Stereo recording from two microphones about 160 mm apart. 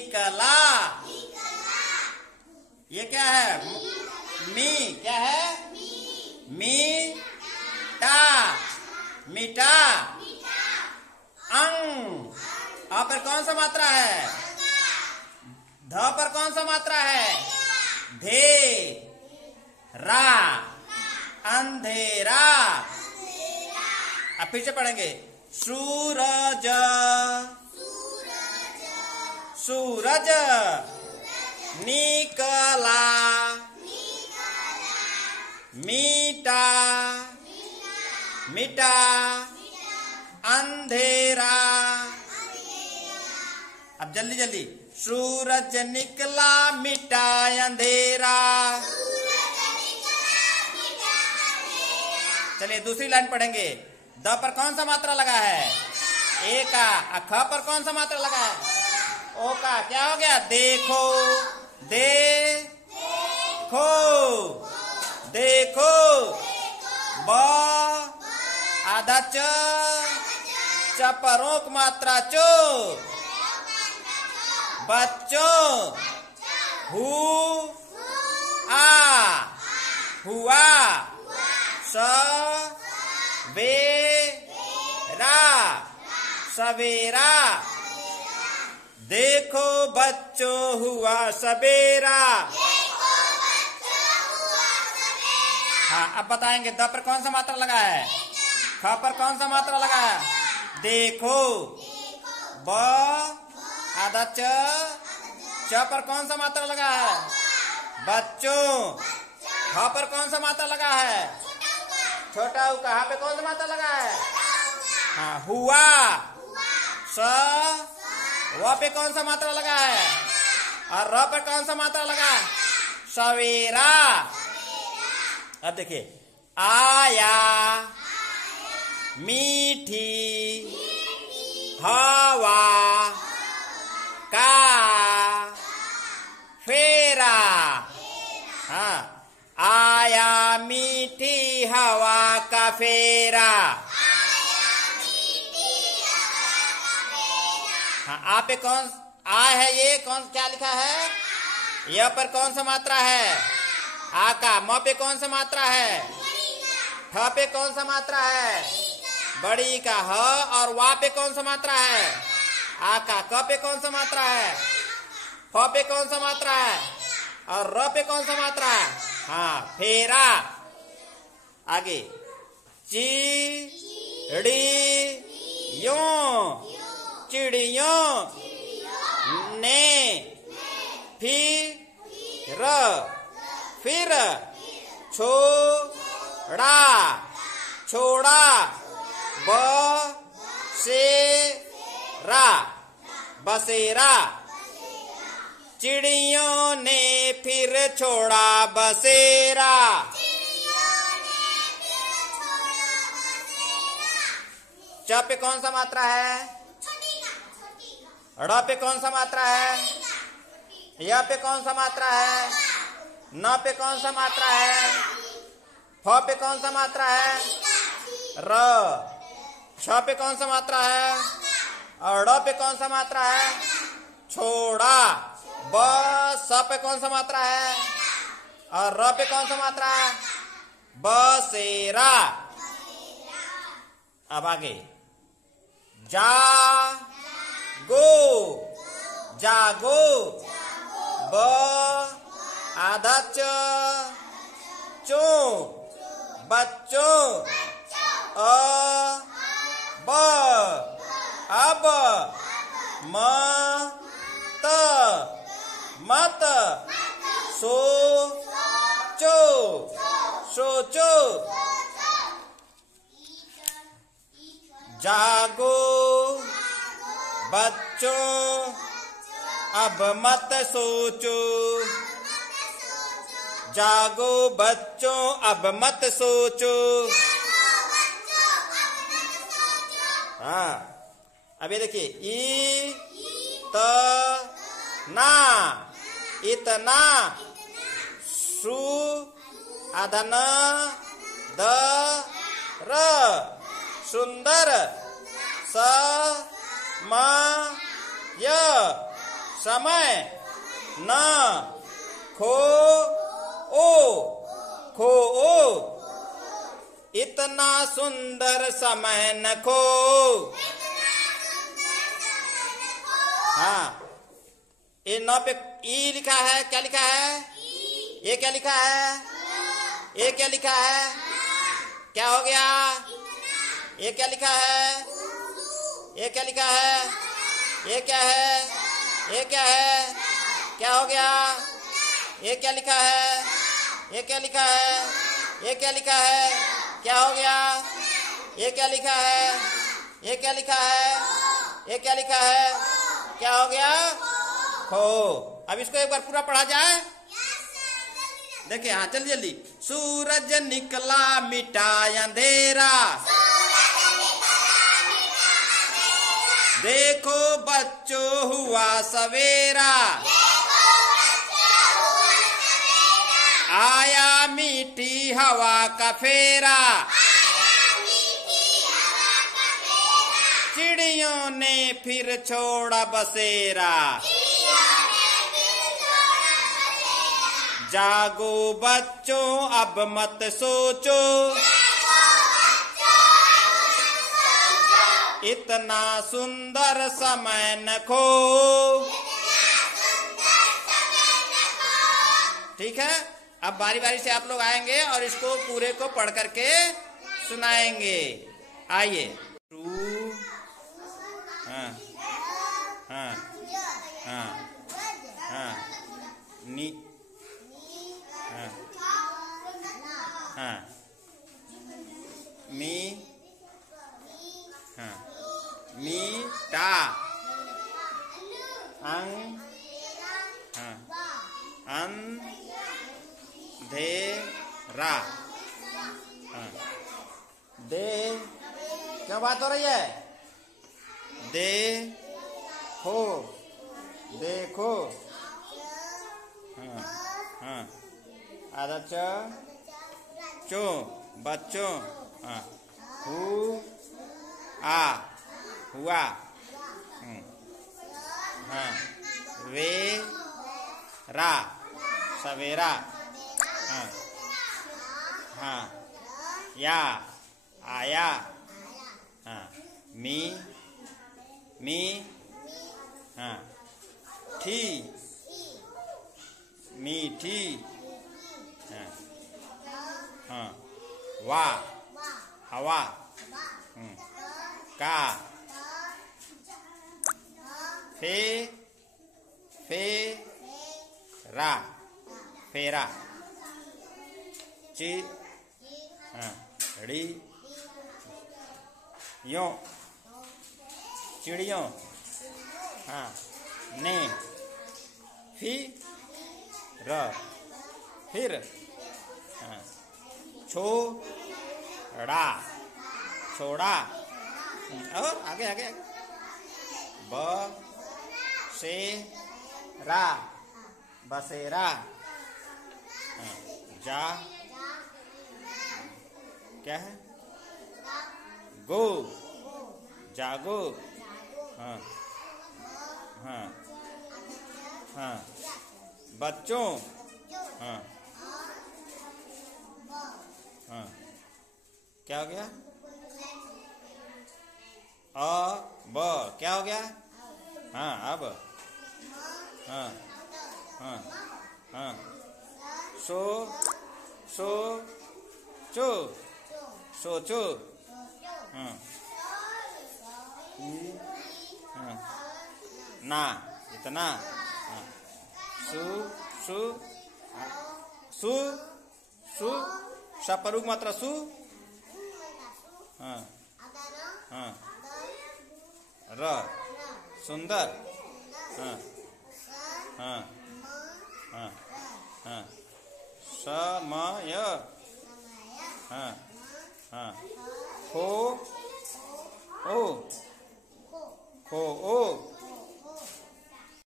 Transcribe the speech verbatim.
कला, ये क्या है? मी, क्या है? मीठा, मीठा। अंग, आ पर कौन सा मात्रा है? ध पर कौन सा मात्रा है? धे, रा, अंधेरा। अब फिर से पढ़ेंगे। सूरज, सूरज निकला, मीठा, मीठा। अंधेरा, अब जल्दी जल्दी। सूरज निकला, मीठा अंधेरा। चलिए दूसरी लाइन पढ़ेंगे। द पर कौन सा मात्रा लगा है? ए का। ख पर कौन सा मात्रा लगा है? ओ का। क्या हो गया? देखो, देखो, देखो। ब आधा च, च पर ओक मात्रा चो, बच्चों। हु आ, हुआ। स वे रा, सवेरा। देखो बच्चों हुआ सवेरा। हाँ, अब बताएंगे। द पर कौन सा मात्रा लगा है? ख पर कौन सा मात्रा लगा है? देखो। ब आधा च, च पर कौन सा मात्रा लगा है? बच्चों। ह पर कौन सा मात्रा लगा है? छोटा उ। कहाँ पे कौन सा मात्रा लगा है? हाँ, हुआ। स व पे कौन सा मात्रा लगा है? और र पर कौन सा मात्रा लगा है? सवेरा। अब देखिए। आया, मीठी हवा का फेरा। हाँ, आया मीठी हवा का फेरा। हाँ, आ पे कौन आ है? ये कौन क्या लिखा है? य पर कौन सा मात्रा है? आ का। म पे कौन सा मात्रा है? ठ पे कौन सा मात्रा है? बड़ी का। ह और वा पे कौन सा मात्रा है? आ का। क पे कौन सा मात्रा है? फ पे कौन सा मात्रा है? और र पे कौन सा मात्रा है? हाँ, फेरा। आगे। ची ड़ी यो चिड़ियों ने फिर फिर छोड़ा छोड़ा बसेरा बसेरा चिड़ियों ने फिर छोड़ा बसेरा च पे कौन सा मात्रा है? ड़ पे कौन सा मात्रा है? य पे कौन सा मात्रा है? न पे कौन सा मात्रा है? फ पे कौन सा मात्रा है? र छ पे कौन सा मात्रा है? और ड़ पे कौन सा मात्रा है? छोड़ा। ब स पे कौन सा मात्रा है? और र पे कौन सा मात्रा है? बसेरा। अब आगे जा गो जागो ब आधा च चो बच्चों अ ब अब म त मत सो चो सोचो जागो बच्चों अब मत सोचो जागो बच्चों अब मत सोचो। हाँ अब ये देखिए ई त ना इतना सु आधा न द र सुंदर स म य समय न खो ओ खो ओ इतना सुंदर समय न खो, हाँ ये नौ पे ई लिखा है, क्या लिखा है? ये क्या लिखा है? ये क्या लिखा है? क्या हो गया? ये क्या लिखा है? ये क्या लिखा है? ये क्या है? ये क्या है? क्या हो गया? ये क्या लिखा है? ये क्या लिखा है? ये क्या लिखा है? क्या हो गया? ये क्या लिखा है? ये क्या लिखा है? ये क्या लिखा है? क्या हो गया? खो। अब इसको एक बार पूरा पढ़ा जाए। देखिए, हाँ जल्दी जल्दी। सूरज निकला मिटा अंधेरा, देखो बच्चों हुआ सवेरा, आया मीठी हवा का फेरा, चिड़ियों ने फिर छोड़ा बसेरा, जागो बच्चों अब मत सोचो, इतना सुंदर समय न खो। ठीक है, अब बारी बारी से आप लोग आएंगे और इसको पूरे को पढ़ करके सुनाएंगे। आइए। हाँ हाँ हाँ हाँ नी हाँ हाँ मी हाँ मीठा अंग हाँ अंधेरा हाँ दे क्या बात हो रही है? देखो देखो हाँ हाँ आधा च चो बच्चों हाँ हु आ हुआ हाँ वे रा सवेरा हाँ हाँ या आया हाँ मी मी हाँ ठी मीठी हाँ हाँ वा हवा का फे फे रा फेरा ची हाँ ड़ी यो चिड़ियों हाँ ने फी र फिर हाँ छोड़ा छोड़ा और आगे आगे ब से रा बसेरा हाँ, जा क्या है? गो जागो हाँ हाँ हाँ बच्चों हाँ हाँ क्या हो गया? अ ब क्या हो गया? हाँ अब हाँ हाँ हाँ सो सो चो सोचो हाँ हाँ ना इतना हाँ सु सु सु सु सपरुक मात्रा सु हाँ हाँ र सुंदर हाँ हाँ हाँ हाँ समय हाँ हाँ खो ओ खो ओ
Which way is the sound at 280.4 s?
10° left (ahead or behind).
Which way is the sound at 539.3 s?
Centre (ahead or behind).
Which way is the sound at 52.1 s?
Centre (ahead or behind).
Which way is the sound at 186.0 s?
Centre (ahead or behind).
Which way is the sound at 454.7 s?
Centre (ahead or behind).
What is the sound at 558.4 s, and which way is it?
Speech, centre (ahead or behind).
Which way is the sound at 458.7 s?
20° right (ahead or behind).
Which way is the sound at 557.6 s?
Centre (ahead or behind).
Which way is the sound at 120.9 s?
10° left (ahead or behind).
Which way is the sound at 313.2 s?
Centre (ahead or behind).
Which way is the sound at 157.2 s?
Centre (ahead or behind).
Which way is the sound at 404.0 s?
Centre (ahead or behind).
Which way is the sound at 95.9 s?
10° left (ahead or behind).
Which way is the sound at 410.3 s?
Centre (ahead or behind).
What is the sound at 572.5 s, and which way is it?
A man's voice, 5° right (ahead or behind).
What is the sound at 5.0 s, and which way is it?
Music, centre (ahead or behind).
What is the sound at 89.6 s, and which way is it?
Mantra, centre (ahead or behind).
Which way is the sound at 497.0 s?
Centre (ahead or behind).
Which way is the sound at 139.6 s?
10° left (ahead or behind).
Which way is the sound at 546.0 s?
Centre (ahead or behind).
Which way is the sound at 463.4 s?
5° right (ahead or behind).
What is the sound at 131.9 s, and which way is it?
Mantra, 10° left (ahead or behind).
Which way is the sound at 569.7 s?
Centre (ahead or behind).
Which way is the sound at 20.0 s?
15° left (ahead or behind).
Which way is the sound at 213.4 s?
Centre (ahead or behind).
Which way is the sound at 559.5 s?
5° right (ahead or behind).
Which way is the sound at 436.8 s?
Centre (ahead or behind).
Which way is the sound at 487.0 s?
15° right (ahead or behind).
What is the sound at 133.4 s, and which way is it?
Children shouting, 20° right (ahead or behind).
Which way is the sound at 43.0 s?
20° right (ahead or behind).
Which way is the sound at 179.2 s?
Centre (ahead or behind).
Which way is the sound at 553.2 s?
5° right (ahead or behind).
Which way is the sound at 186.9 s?
5° left (ahead or behind).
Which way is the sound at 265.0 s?
5° left (ahead or behind).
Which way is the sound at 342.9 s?
Centre (ahead or behind).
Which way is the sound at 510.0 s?
10° left (ahead or behind).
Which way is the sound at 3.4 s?
Centre (ahead or behind).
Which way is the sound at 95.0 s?
Centre (ahead or behind).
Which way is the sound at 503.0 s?
Centre (ahead or behind).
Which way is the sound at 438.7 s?
10° left (ahead or behind).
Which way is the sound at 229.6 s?
Centre (ahead or behind).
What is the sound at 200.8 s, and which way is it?
Music, centre (ahead or behind).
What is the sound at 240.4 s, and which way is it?
Child singing, centre (ahead or behind).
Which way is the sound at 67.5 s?
10° left (ahead or behind).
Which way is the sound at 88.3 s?
Centre (ahead or behind).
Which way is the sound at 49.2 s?
20° right (ahead or behind).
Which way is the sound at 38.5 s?
5° left (ahead or behind).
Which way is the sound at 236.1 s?
10° left (ahead or behind).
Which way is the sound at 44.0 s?
5° left (ahead or behind).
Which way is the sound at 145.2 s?
Centre (ahead or behind).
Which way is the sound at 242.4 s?
Centre (ahead or behind).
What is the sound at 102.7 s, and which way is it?
Speech, 15° left (ahead or behind).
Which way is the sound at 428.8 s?
Centre (ahead or behind).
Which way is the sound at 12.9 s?
15° left (ahead or behind).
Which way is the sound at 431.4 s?
Centre (ahead or behind).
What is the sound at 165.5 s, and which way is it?
Speech, 10° left (ahead or behind).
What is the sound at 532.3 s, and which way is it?
A man's voice, centre (ahead or behind).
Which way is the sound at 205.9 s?
15° right (ahead or behind).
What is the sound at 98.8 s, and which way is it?
Speech, 15° left (ahead or behind).